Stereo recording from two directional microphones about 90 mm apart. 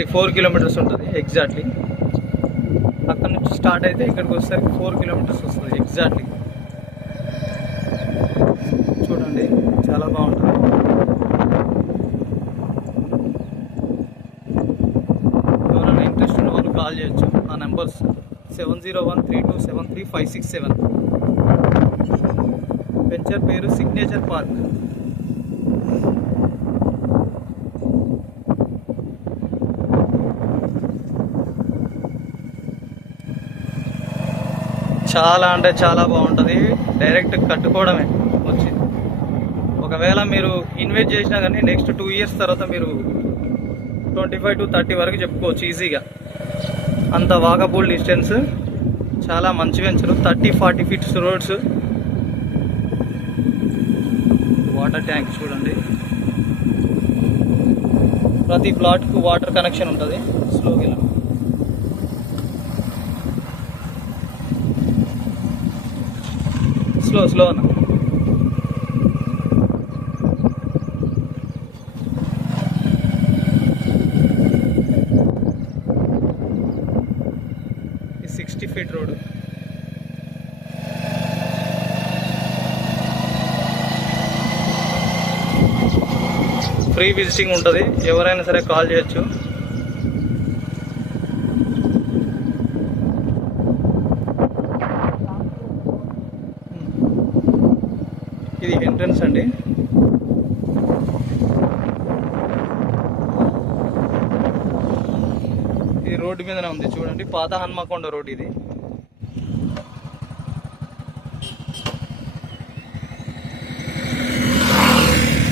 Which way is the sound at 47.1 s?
10° left (ahead or behind).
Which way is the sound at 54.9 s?
10° left (ahead or behind).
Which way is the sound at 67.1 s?
15° left (ahead or behind).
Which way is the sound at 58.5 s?
5° left (ahead or behind).